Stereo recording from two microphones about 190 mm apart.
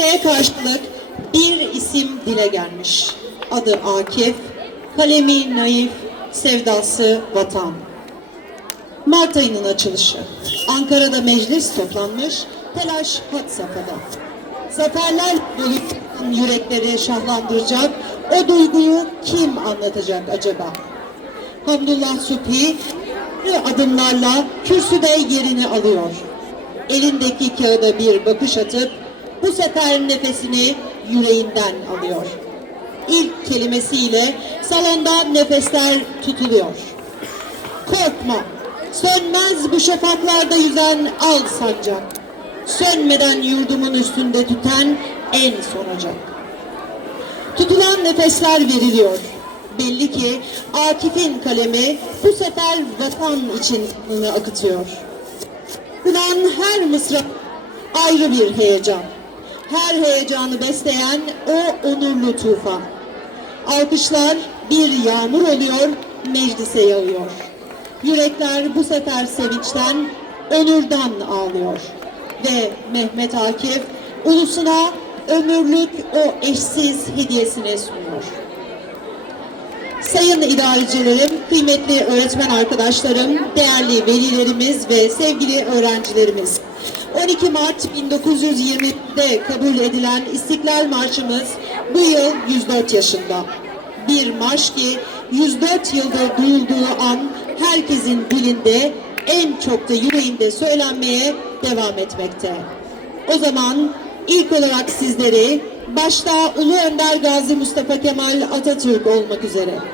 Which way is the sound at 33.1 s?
20° right (ahead or behind).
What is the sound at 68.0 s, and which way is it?
A woman's voice, 20° right (ahead or behind).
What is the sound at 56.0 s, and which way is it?
A woman's voice, 20° right (ahead or behind).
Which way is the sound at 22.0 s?
20° right (ahead or behind).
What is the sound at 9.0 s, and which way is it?
A man's voice, 20° right (ahead or behind).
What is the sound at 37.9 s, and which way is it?
A woman's voice, 20° right (ahead or behind).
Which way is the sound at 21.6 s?
20° right (ahead or behind).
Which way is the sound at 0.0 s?
20° right (ahead or behind).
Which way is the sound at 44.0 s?
20° right (ahead or behind).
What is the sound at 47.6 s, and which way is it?
A woman's voice, 20° right (ahead or behind).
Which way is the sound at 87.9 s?
20° right (ahead or behind).